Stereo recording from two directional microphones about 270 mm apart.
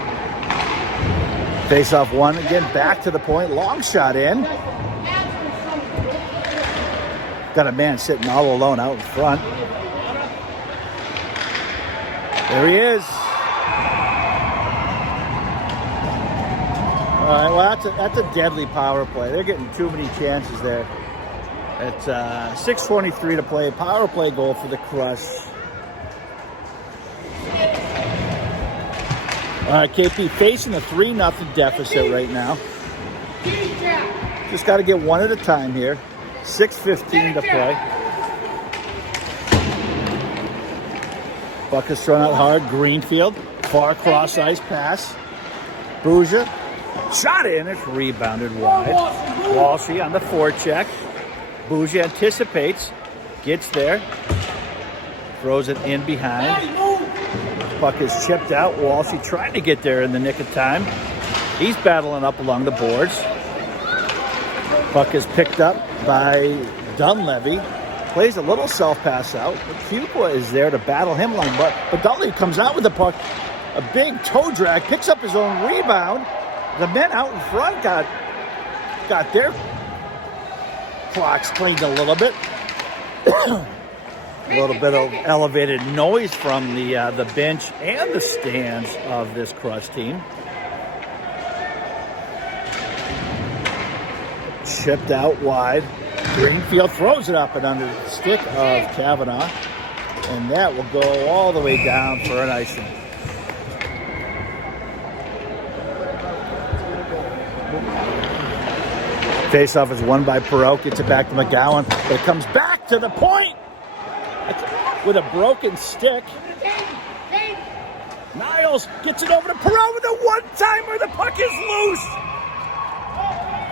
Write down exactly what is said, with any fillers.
Face off one again, back to the point. Long shot in. Got a man sitting all alone out in front. There he is. All right, well, that's a, that's a deadly power play. They're getting too many chances there. It's uh, six twenty-three to play. Power play goal for the Crush. All right, K P facing a three nothing deficit right now. Just got to get one at a time here. six fifteen to play. Buck is thrown out hard. Greenfield. Far cross ice pass. Bouger. Shot in. It's rebounded wide. Walshy on the forecheck. Bouger anticipates. Gets there. Throws it in behind. Puck is chipped out. Walshy trying to get there in the nick of time. He's battling up along the boards. Puck is picked up by Dunleavy. Plays a little self-pass out. But Fuqua is there to battle him along. But, but Dunleavy comes out with the puck. A big toe drag. Picks up his own rebound. The men out in front got, got their clocks cleaned a little bit. A little bit of elevated noise from the uh, the bench and the stands of this Crush team. Chipped out wide. Greenfield throws it up and under the stick of Kavanaugh. And that will go all the way down for an icing. Face-off is won by Perot. Gets it back to McGowan. But it comes back to the point. With a broken stick. Niles gets it over to Perot with a one-timer. The puck is loose.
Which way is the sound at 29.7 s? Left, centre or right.
Centre.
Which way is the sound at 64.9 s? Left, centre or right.
Centre.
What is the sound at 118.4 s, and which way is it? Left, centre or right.
Speech, right.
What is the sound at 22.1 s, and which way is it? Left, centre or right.
Speech, centre.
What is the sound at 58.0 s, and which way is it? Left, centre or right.
Speech, centre.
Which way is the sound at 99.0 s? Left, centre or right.
Centre.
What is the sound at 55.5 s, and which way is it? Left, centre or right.
Speech, centre.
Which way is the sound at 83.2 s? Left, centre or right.
Centre.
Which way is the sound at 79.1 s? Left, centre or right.
Centre.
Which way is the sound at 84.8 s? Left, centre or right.
Centre.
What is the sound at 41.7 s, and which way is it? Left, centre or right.
Speech, centre.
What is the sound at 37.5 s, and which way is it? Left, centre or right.
Speech, right.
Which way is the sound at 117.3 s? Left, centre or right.
Right.